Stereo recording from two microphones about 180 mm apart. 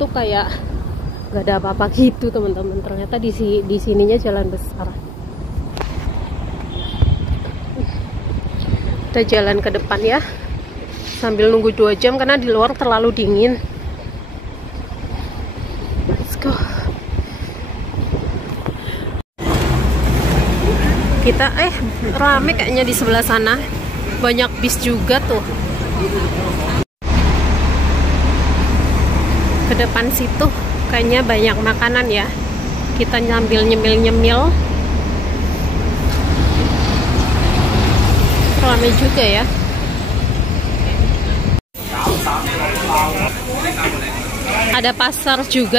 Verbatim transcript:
tuh kayak gak ada apa-apa gitu teman-teman. Ternyata di di sininya jalan besar. Kita jalan ke depan ya, sambil nunggu dua jam karena di luar terlalu dingin. Let's go. Kita eh rame kayaknya di sebelah sana, banyak bis juga tuh. Ke depan situ kayaknya banyak makanan ya. Kita nyambil nyemil-nyemil. Ramai juga ya. Ada pasar juga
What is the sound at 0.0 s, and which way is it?
Speech, 25° left (ahead or behind).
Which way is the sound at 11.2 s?
10° left (ahead or behind).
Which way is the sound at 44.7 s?
5° left (ahead or behind).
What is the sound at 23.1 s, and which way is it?
Speech, centre (ahead or behind).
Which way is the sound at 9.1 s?
15° left (ahead or behind).